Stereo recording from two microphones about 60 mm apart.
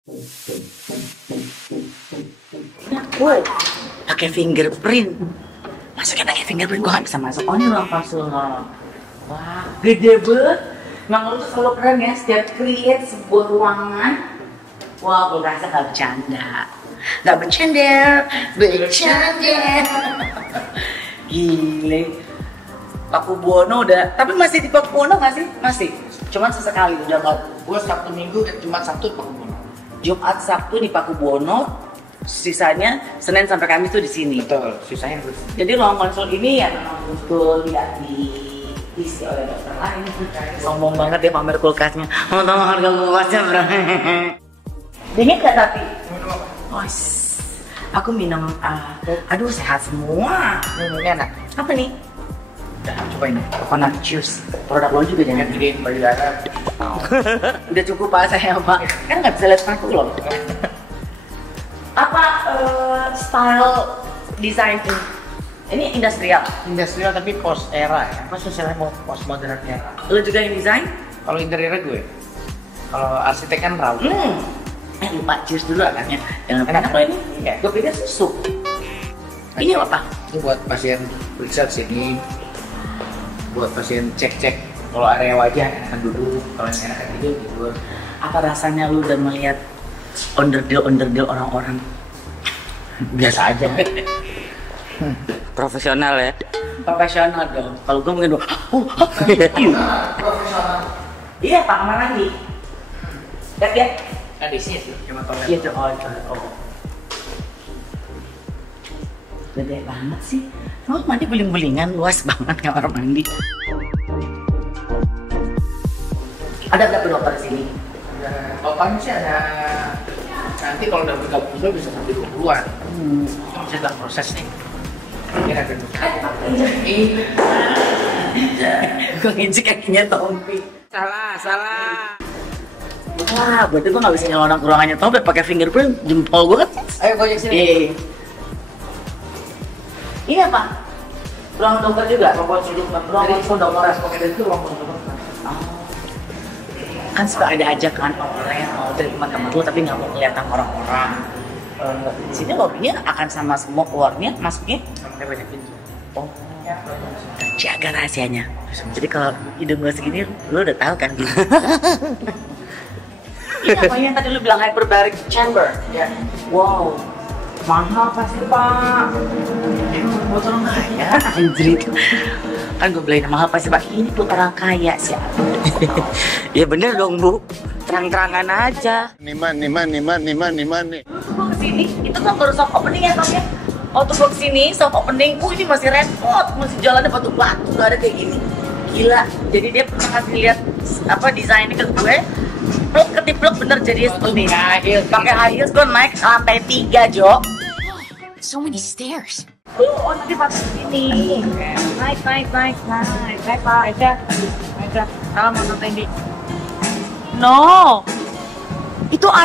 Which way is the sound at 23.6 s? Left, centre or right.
Centre.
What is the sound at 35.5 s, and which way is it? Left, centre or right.
A woman's voice, centre.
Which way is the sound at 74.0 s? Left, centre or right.
Left.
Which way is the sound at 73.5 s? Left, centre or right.
Right.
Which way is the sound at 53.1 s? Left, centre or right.
Centre.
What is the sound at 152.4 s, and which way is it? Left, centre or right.
Speech, right.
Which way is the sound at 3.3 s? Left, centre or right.
Right.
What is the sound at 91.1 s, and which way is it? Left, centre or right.
Speech, right.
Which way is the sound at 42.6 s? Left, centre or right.
Centre.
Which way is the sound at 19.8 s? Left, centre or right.
Centre.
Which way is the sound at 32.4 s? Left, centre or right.
Left.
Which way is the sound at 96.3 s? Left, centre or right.
Centre.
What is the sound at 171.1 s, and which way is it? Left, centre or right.
A woman's voice, centre.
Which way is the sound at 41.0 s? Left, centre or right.
Right.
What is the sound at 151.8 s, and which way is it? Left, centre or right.
Speech, centre.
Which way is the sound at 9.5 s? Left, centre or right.
Centre.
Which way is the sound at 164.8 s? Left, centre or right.
Left.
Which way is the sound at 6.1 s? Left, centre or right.
Centre.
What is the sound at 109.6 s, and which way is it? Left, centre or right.
Speech, centre.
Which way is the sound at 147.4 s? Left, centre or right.
Centre.